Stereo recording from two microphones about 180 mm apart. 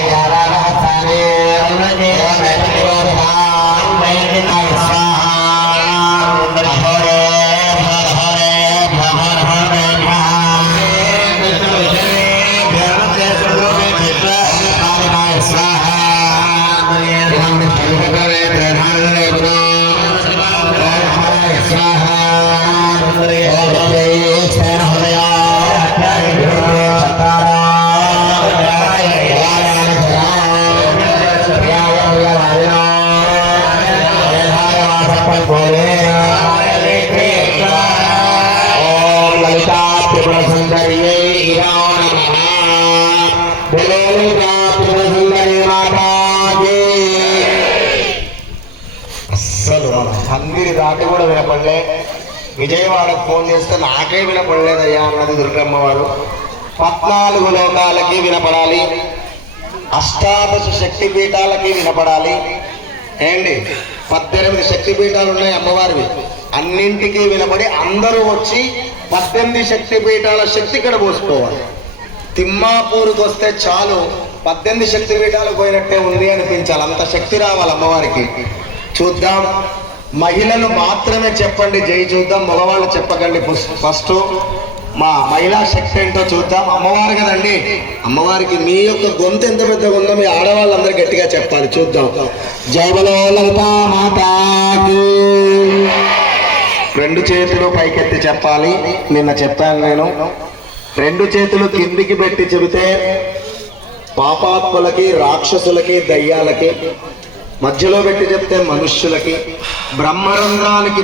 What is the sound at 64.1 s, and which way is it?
A man's voice, 85° left.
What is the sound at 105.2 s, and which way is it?
A man's voice, 40° right (ahead or behind).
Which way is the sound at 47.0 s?
85° left.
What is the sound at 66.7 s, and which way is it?
A man's voice, 85° left.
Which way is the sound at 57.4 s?
65° left (ahead or behind).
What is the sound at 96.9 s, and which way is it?
A man's voice, 70° left (ahead or behind).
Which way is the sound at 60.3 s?
65° left (ahead or behind).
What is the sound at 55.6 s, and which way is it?
A man's voice, 70° left (ahead or behind).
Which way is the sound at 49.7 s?
80° left.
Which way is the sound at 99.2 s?
50° left (ahead or behind).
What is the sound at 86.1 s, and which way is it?
A man's voice, 45° left (ahead or behind).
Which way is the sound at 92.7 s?
60° left (ahead or behind).